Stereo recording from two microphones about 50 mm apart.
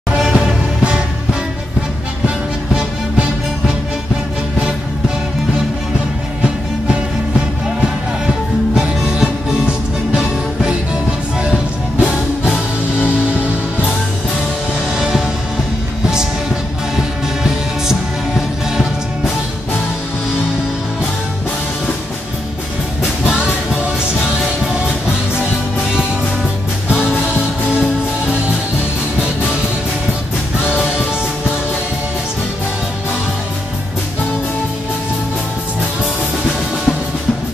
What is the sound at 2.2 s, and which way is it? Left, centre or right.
Music, right.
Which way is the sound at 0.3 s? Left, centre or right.
Centre.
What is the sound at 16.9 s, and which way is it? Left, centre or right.
Music, centre.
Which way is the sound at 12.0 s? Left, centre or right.
Left.